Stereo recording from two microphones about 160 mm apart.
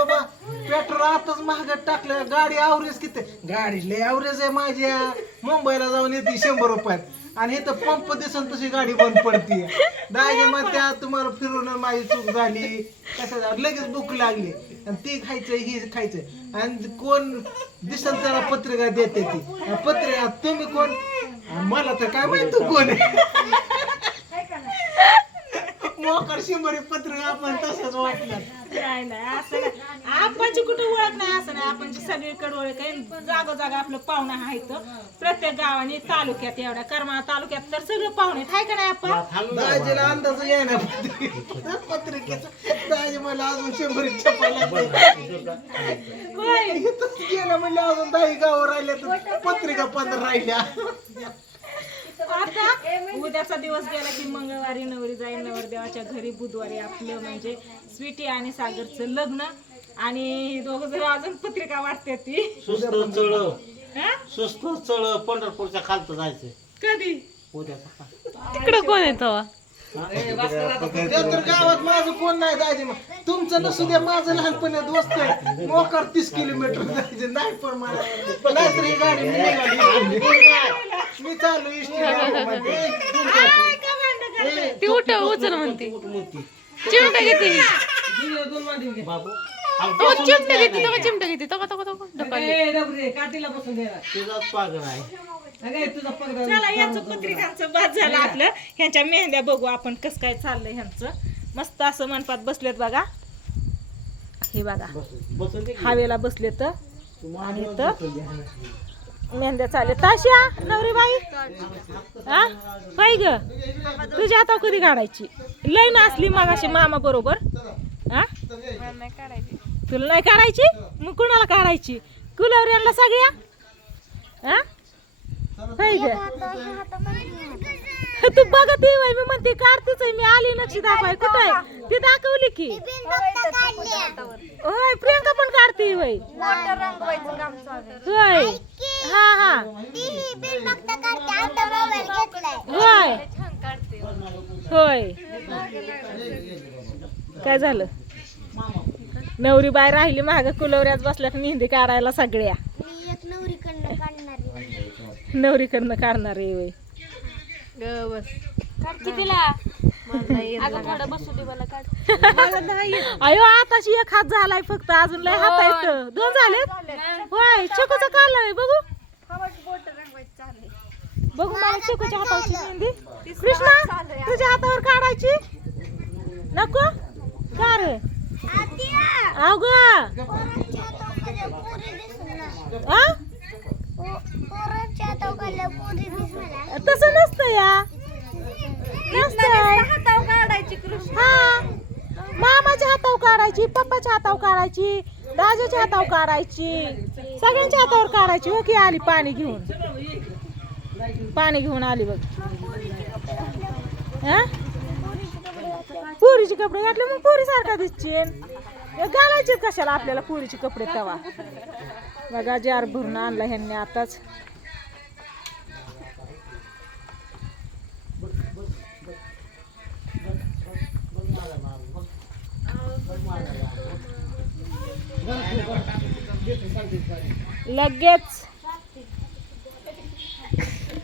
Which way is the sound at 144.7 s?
35° right (ahead or behind).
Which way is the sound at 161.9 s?
30° right (ahead or behind).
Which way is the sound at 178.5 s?
60° left (ahead or behind).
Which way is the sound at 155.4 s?
30° right (ahead or behind).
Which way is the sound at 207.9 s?
20° right (ahead or behind).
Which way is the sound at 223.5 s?
25° right (ahead or behind).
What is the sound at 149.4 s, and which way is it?
Speech, 30° right (ahead or behind).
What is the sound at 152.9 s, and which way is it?
Child singing, 90° left.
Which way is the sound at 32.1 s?
10° right (ahead or behind).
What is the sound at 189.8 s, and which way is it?
Vehicle, 55° right (ahead or behind).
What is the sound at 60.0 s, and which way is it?
A man's voice, 5° right (ahead or behind).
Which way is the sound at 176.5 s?
20° right (ahead or behind).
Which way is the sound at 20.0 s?
10° right (ahead or behind).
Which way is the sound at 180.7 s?
25° left (ahead or behind).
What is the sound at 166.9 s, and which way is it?
Speech, 45° right (ahead or behind).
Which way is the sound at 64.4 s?
15° right (ahead or behind).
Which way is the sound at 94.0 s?
70° right (ahead or behind).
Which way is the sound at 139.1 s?
25° right (ahead or behind).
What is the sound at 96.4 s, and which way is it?
A woman's voice, 90° right.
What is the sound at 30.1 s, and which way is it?
A woman's voice, 35° right (ahead or behind).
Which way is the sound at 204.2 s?
30° right (ahead or behind).